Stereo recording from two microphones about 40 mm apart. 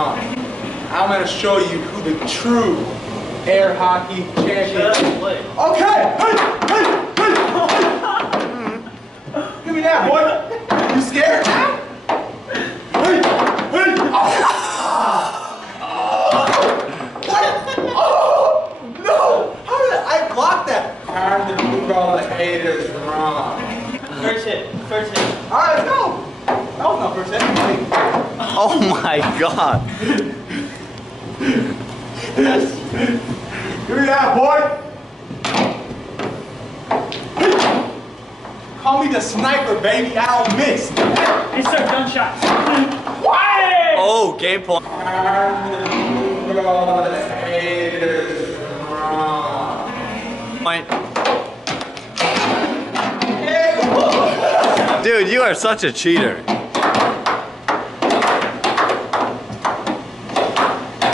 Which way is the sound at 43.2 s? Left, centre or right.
Centre.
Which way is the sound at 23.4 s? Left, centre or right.
Left.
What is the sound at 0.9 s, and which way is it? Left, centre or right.
A man's voice, centre.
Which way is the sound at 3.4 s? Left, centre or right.
Centre.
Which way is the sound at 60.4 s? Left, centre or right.
Centre.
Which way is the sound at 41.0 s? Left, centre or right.
Centre.